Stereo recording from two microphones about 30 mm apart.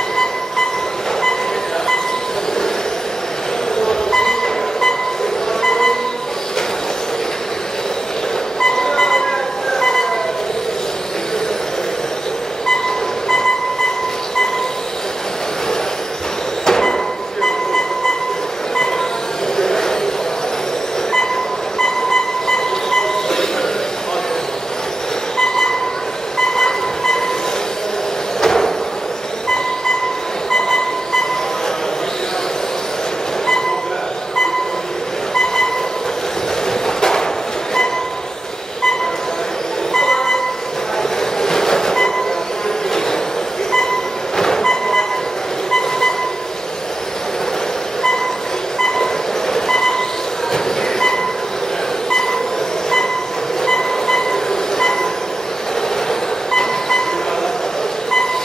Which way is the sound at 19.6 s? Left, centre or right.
Centre.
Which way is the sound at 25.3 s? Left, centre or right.
Centre.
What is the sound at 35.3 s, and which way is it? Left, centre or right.
Train, centre.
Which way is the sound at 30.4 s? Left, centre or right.
Left.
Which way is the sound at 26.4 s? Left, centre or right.
Centre.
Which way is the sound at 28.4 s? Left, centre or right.
Centre.